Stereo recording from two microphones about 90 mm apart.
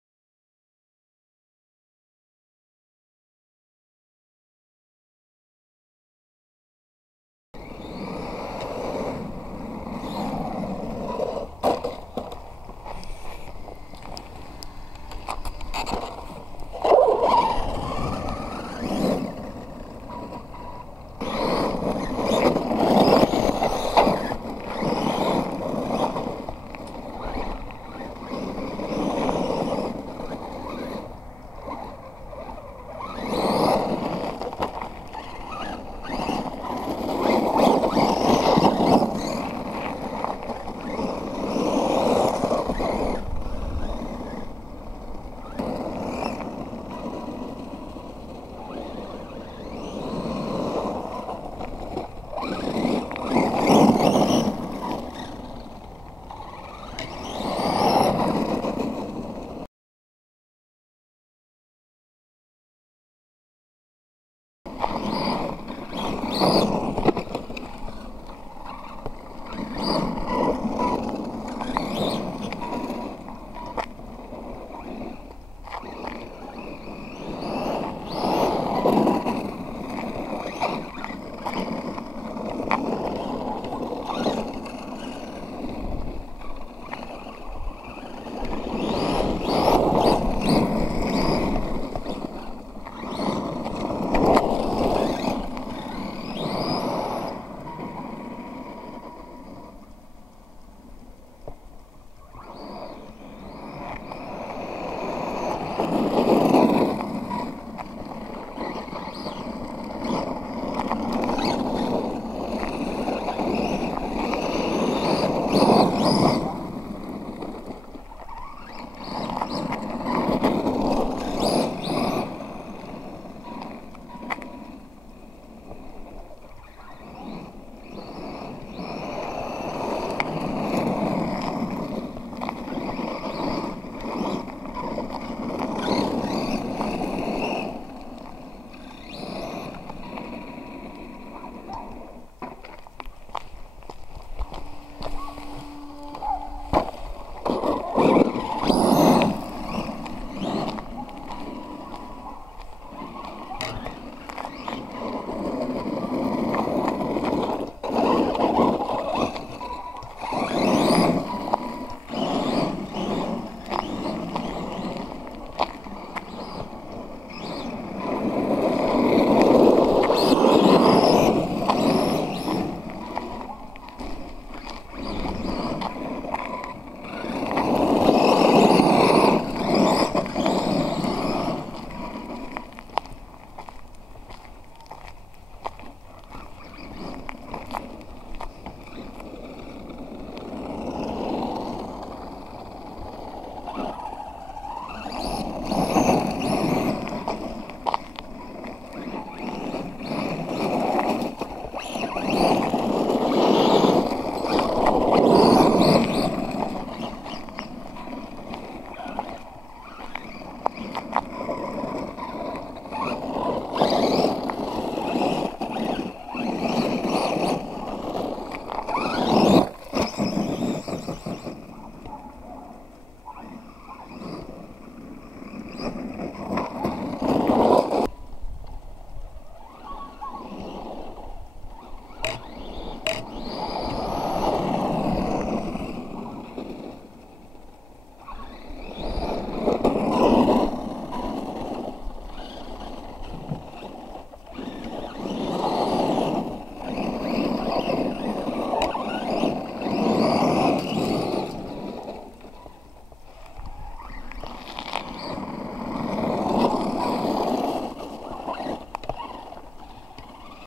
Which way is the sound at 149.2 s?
30° left (ahead or behind).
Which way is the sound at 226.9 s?
35° left (ahead or behind).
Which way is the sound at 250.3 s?
30° left (ahead or behind).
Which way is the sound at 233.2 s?
55° left (ahead or behind).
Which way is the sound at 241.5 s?
45° left (ahead or behind).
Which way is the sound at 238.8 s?
35° left (ahead or behind).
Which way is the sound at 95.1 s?
40° left (ahead or behind).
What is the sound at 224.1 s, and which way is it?
Vehicle, 35° left (ahead or behind).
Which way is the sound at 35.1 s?
50° left (ahead or behind).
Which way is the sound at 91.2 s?
50° left (ahead or behind).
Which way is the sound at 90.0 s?
40° left (ahead or behind).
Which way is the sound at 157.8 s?
40° left (ahead or behind).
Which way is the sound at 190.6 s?
35° left (ahead or behind).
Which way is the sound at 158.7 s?
45° left (ahead or behind).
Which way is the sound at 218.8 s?
45° left (ahead or behind).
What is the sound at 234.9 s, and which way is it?
Vehicle, 35° left (ahead or behind).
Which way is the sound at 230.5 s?
50° left (ahead or behind).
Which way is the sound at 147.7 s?
45° left (ahead or behind).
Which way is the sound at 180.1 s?
50° left (ahead or behind).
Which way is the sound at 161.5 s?
45° left (ahead or behind).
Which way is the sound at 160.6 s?
30° left (ahead or behind).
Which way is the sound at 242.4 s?
55° left (ahead or behind).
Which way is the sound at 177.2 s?
50° left (ahead or behind).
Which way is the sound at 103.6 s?
40° left (ahead or behind).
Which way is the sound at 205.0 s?
45° left (ahead or behind).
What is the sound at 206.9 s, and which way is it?
Vehicle, 50° left (ahead or behind).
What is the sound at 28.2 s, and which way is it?
Vehicle, 30° left (ahead or behind).